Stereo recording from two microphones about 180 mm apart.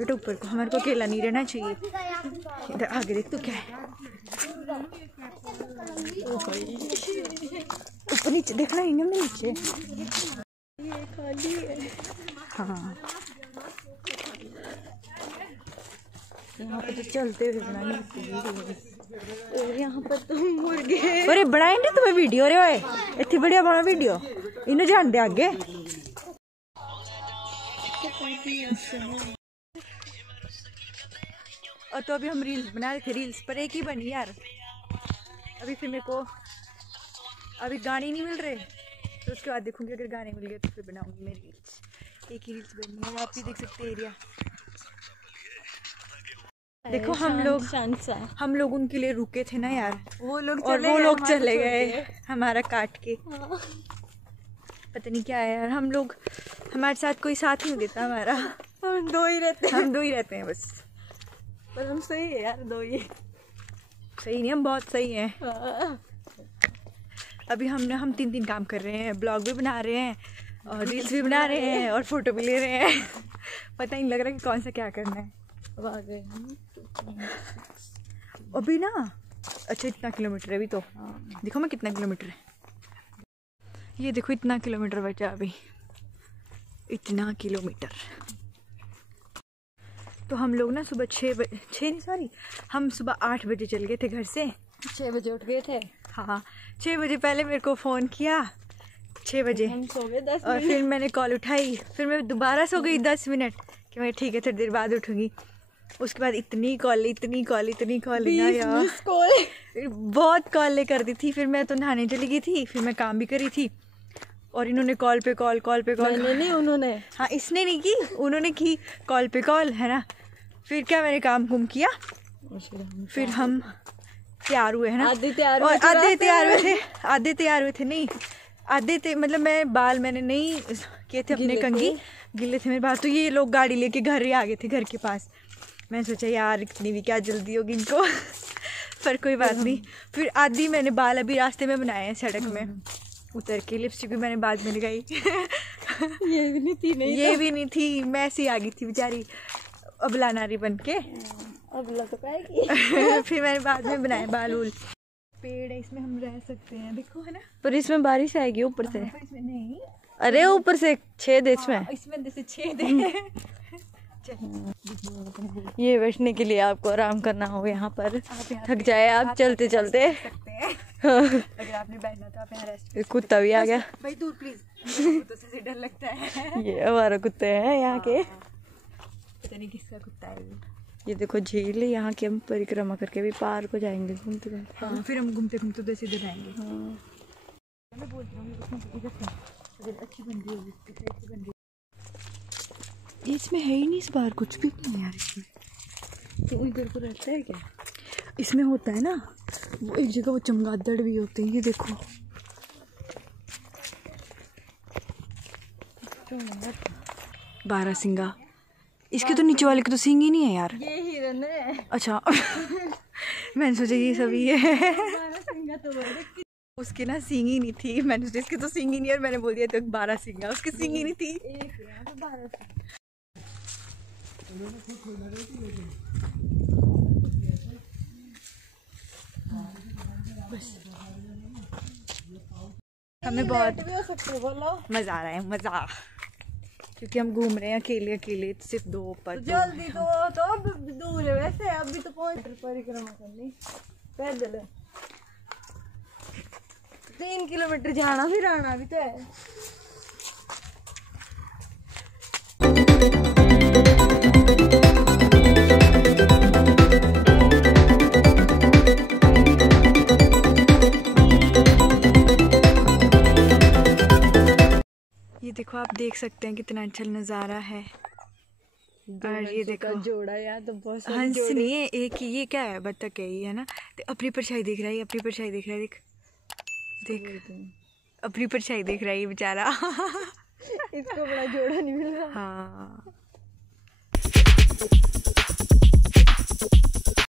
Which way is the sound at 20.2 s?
60° left (ahead or behind).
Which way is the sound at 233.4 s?
20° right (ahead or behind).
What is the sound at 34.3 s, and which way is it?
Music, 40° right (ahead or behind).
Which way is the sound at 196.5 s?
70° left (ahead or behind).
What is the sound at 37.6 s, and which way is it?
Speech, 5° left (ahead or behind).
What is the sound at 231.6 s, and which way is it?
Wild animals, 20° right (ahead or behind).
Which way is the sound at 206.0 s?
10° right (ahead or behind).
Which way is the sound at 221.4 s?
40° right (ahead or behind).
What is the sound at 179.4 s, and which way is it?
Speech, 35° left (ahead or behind).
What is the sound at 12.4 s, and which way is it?
Speech, 15° left (ahead or behind).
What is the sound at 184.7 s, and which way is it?
Speech, 60° left (ahead or behind).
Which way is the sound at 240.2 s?
5° left (ahead or behind).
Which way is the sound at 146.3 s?
30° left (ahead or behind).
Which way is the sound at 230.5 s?
25° right (ahead or behind).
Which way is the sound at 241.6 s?
15° right (ahead or behind).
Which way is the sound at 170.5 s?
15° left (ahead or behind).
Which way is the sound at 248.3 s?
60° right (ahead or behind).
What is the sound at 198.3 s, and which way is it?
Speech, 10° right (ahead or behind).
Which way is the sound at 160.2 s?
5° left (ahead or behind).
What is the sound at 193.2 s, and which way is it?
Speech, 30° right (ahead or behind).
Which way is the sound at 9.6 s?
5° left (ahead or behind).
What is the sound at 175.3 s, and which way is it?
Speech, 15° left (ahead or behind).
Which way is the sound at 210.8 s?
60° left (ahead or behind).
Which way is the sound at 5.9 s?
10° right (ahead or behind).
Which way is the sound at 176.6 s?
5° right (ahead or behind).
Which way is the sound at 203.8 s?
15° left (ahead or behind).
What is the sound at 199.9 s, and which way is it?
Speech, 25° right (ahead or behind).